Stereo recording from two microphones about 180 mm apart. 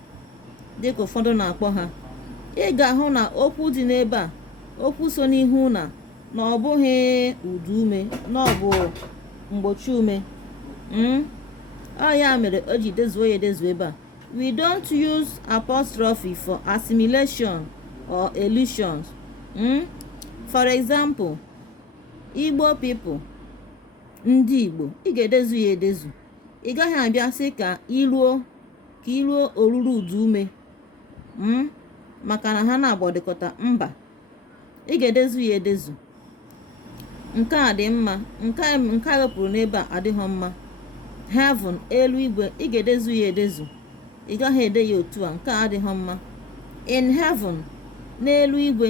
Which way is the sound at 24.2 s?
50° left (ahead or behind).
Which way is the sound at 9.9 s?
40° left (ahead or behind).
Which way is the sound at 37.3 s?
55° left (ahead or behind).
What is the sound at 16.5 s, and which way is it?
A woman's voice, 50° left (ahead or behind).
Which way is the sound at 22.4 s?
50° left (ahead or behind).